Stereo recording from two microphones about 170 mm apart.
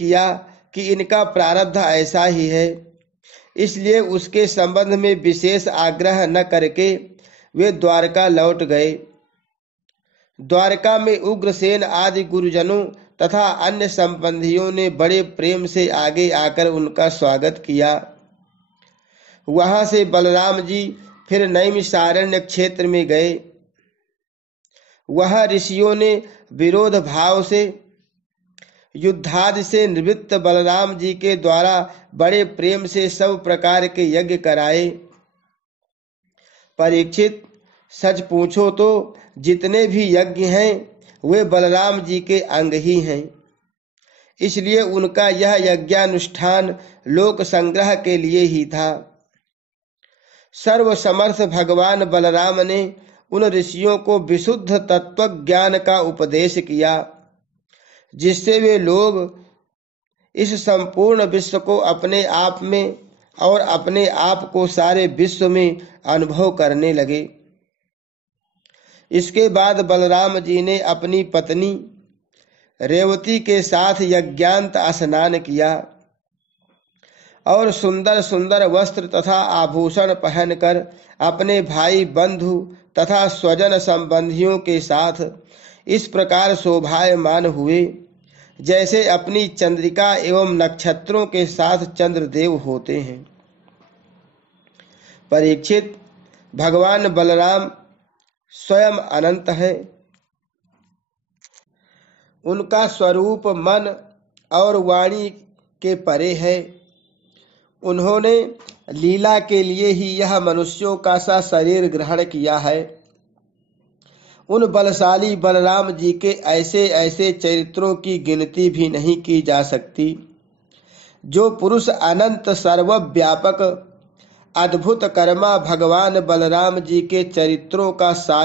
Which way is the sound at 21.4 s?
40° right (ahead or behind).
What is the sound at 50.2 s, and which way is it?
A man's voice, 40° right (ahead or behind).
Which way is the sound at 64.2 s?
40° right (ahead or behind).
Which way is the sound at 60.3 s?
40° right (ahead or behind).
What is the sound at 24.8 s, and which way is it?
Speech, 45° right (ahead or behind).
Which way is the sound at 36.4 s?
45° right (ahead or behind).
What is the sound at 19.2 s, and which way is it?
A man's voice, 40° right (ahead or behind).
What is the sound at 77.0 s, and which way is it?
A man's voice, 45° right (ahead or behind).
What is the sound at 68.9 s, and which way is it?
A man's voice, 40° right (ahead or behind).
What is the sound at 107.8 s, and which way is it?
A man's voice, 40° right (ahead or behind).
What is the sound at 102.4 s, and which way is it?
A man's voice, 40° right (ahead or behind).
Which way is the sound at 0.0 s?
40° right (ahead or behind).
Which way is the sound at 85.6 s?
40° right (ahead or behind).